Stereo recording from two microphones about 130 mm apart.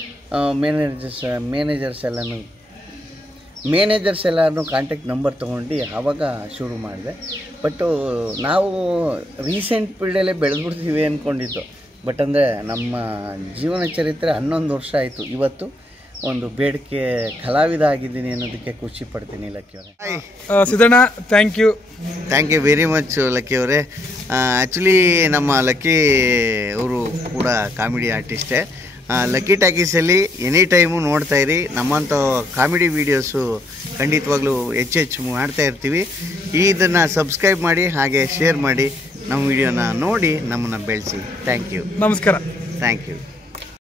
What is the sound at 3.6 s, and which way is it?
Speech, 10° right (ahead or behind).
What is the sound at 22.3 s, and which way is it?
A man's voice, 20° right (ahead or behind).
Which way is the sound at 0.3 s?
5° right (ahead or behind).